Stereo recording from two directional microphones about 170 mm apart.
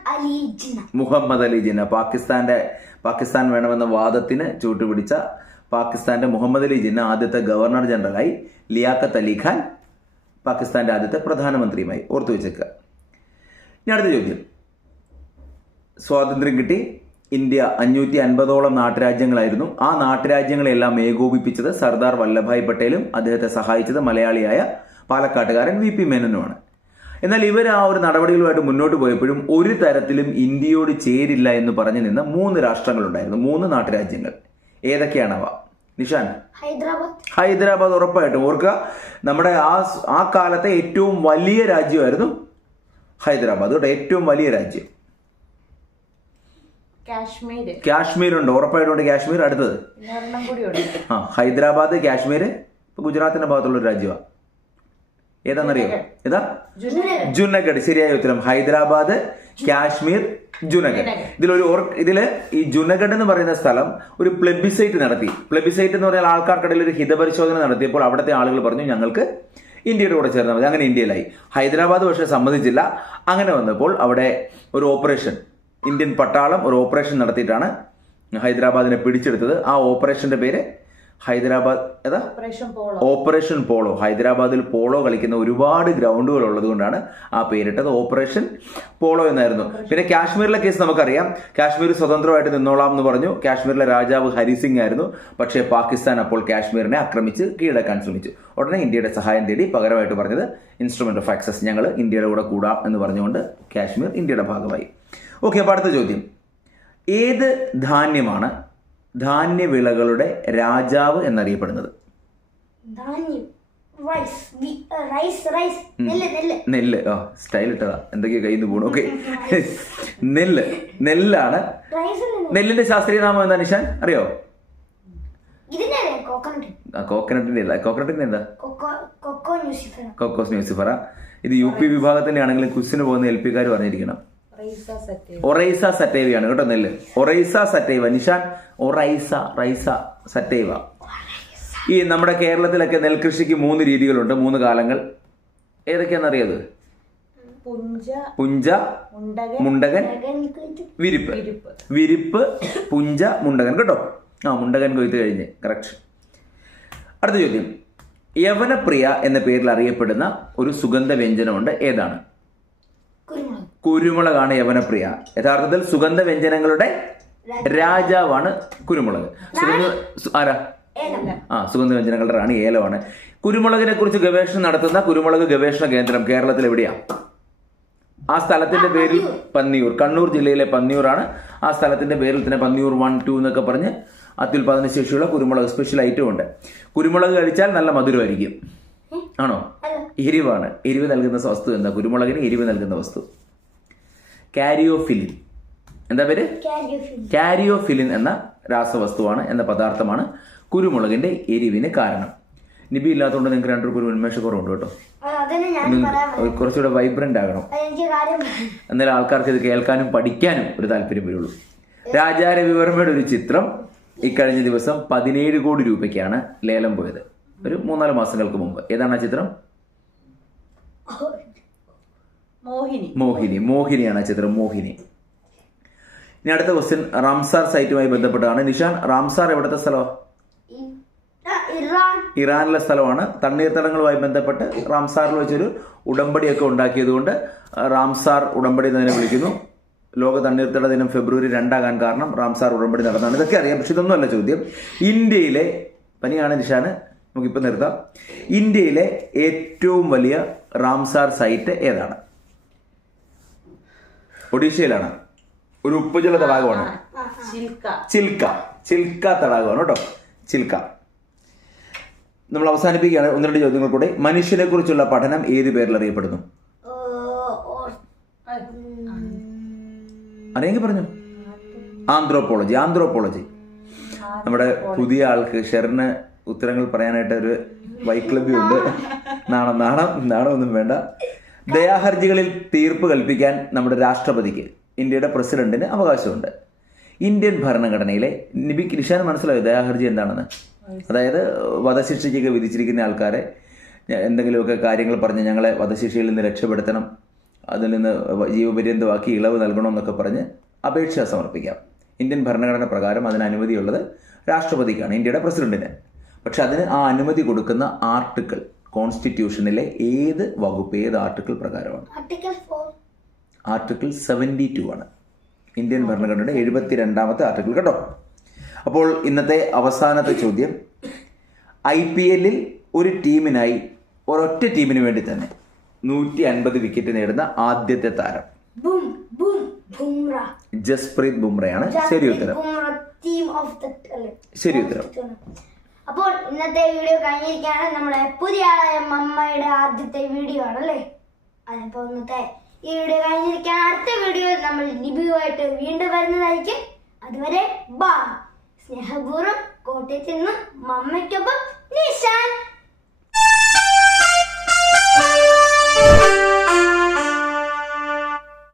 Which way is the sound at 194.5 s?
10° left (ahead or behind).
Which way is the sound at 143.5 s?
10° left (ahead or behind).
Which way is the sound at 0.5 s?
10° left (ahead or behind).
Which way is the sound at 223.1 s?
10° left (ahead or behind).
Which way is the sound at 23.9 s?
10° left (ahead or behind).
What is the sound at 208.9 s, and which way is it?
Speech, 10° left (ahead or behind).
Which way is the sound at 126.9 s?
10° left (ahead or behind).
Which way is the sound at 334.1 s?
5° left (ahead or behind).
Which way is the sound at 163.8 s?
10° left (ahead or behind).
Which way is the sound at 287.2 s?
15° left (ahead or behind).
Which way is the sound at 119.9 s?
10° left (ahead or behind).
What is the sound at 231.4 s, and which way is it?
A child's voice, 15° left (ahead or behind).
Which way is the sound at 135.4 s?
10° left (ahead or behind).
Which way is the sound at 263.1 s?
20° left (ahead or behind).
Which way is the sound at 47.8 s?
10° left (ahead or behind).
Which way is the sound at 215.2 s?
10° left (ahead or behind).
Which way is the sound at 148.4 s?
10° left (ahead or behind).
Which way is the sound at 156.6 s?
15° left (ahead or behind).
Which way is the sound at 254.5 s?
10° left (ahead or behind).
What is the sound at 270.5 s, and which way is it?
Speech, 15° left (ahead or behind).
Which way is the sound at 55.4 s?
10° left (ahead or behind).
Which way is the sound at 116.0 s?
15° left (ahead or behind).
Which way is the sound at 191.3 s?
15° left (ahead or behind).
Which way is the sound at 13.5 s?
15° left (ahead or behind).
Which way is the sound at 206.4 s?
10° left (ahead or behind).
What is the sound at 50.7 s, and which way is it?
A man's voice, 15° left (ahead or behind).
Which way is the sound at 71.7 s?
5° left (ahead or behind).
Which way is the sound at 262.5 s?
20° left (ahead or behind).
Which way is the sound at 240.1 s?
10° left (ahead or behind).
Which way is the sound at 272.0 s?
15° left (ahead or behind).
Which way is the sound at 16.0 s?
15° left (ahead or behind).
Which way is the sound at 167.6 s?
10° left (ahead or behind).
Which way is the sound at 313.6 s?
15° left (ahead or behind).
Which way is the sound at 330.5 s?
10° left (ahead or behind).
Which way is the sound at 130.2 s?
10° left (ahead or behind).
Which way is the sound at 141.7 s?
10° left (ahead or behind).